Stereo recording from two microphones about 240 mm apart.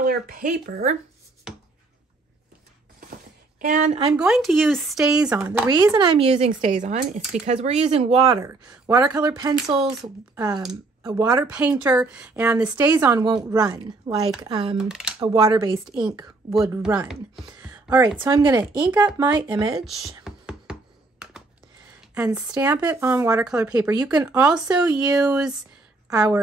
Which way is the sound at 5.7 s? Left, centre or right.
Centre.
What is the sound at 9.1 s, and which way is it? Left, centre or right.
Speech, centre.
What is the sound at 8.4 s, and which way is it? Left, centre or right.
Speech, centre.